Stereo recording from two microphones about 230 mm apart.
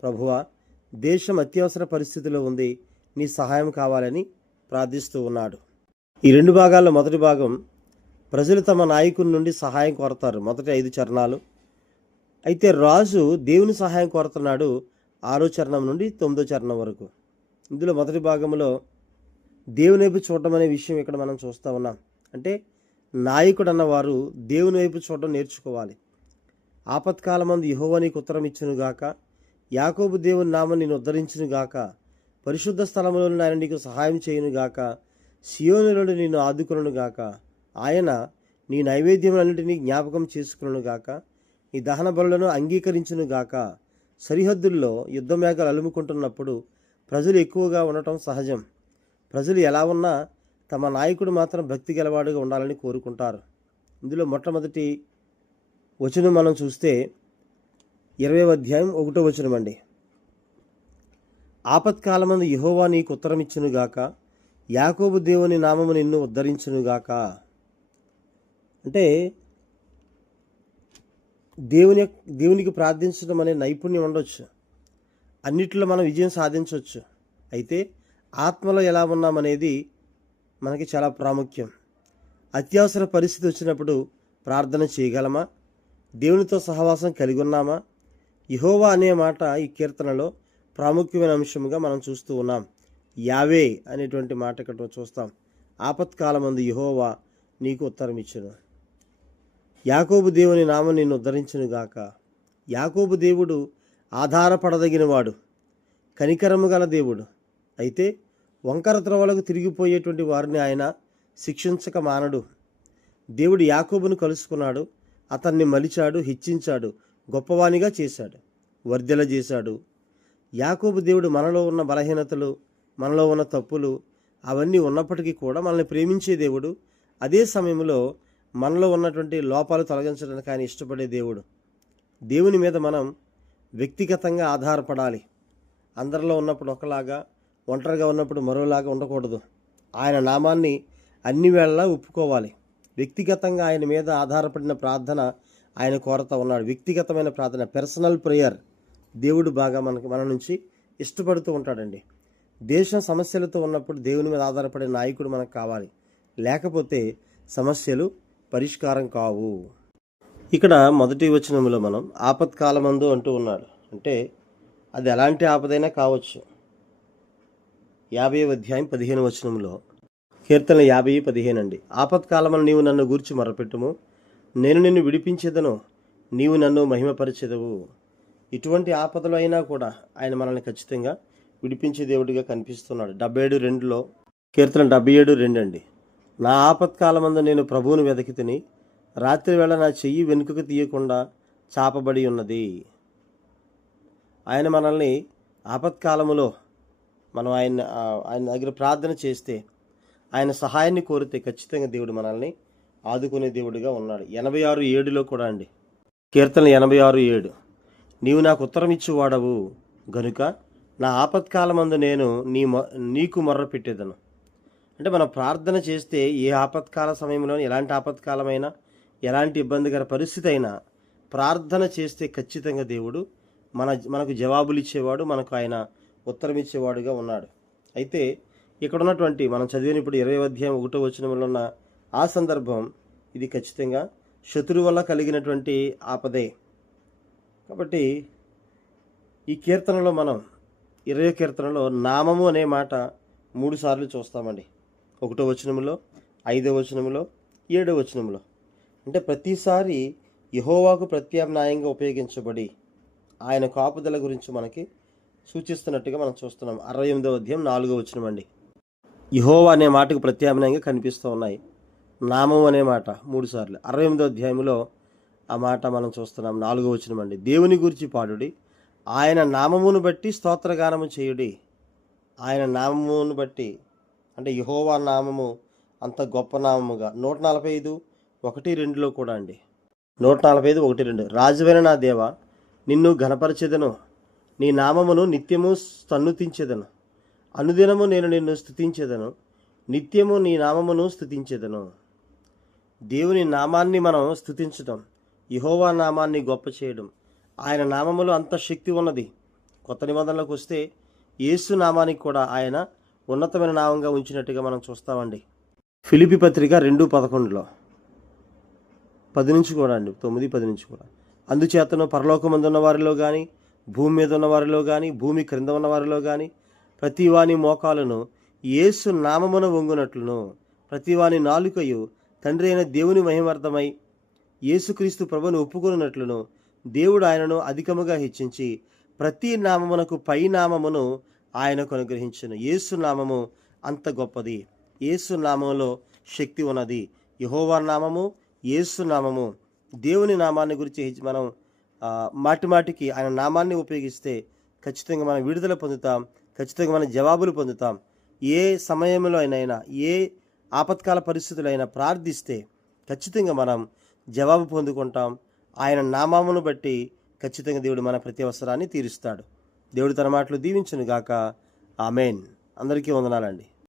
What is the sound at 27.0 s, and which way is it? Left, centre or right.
A man's voice, centre.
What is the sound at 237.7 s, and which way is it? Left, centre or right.
A man's voice, centre.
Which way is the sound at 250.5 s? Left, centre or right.
Centre.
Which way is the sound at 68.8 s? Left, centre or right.
Centre.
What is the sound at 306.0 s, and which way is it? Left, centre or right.
Speech, centre.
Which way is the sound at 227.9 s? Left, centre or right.
Centre.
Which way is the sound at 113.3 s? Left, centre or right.
Centre.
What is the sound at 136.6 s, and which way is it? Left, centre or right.
A man's voice, centre.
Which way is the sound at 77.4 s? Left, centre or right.
Centre.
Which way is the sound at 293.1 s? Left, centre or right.
Centre.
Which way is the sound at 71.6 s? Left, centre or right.
Centre.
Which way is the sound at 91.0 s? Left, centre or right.
Centre.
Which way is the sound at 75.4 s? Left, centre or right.
Centre.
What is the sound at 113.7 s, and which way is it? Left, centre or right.
A man's voice, centre.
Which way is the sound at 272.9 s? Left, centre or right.
Centre.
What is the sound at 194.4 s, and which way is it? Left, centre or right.
A man's voice, centre.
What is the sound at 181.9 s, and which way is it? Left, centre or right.
Speech, centre.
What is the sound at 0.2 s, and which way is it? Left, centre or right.
A man's voice, centre.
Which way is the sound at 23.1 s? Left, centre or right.
Centre.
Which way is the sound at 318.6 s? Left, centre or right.
Centre.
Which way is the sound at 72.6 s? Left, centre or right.
Centre.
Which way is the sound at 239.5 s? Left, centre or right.
Centre.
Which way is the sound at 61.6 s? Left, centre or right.
Centre.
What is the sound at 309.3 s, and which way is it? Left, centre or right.
A man's voice, centre.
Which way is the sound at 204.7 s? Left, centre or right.
Centre.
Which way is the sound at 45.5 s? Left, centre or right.
Centre.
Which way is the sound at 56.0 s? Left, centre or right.
Centre.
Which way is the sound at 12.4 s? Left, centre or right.
Centre.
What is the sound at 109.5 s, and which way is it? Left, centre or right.
Speech, centre.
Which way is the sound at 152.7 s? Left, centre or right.
Centre.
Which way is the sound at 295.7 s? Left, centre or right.
Centre.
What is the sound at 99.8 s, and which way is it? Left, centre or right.
A man's voice, centre.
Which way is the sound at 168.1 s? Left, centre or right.
Centre.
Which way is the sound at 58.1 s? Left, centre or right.
Centre.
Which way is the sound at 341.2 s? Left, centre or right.
Centre.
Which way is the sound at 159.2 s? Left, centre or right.
Centre.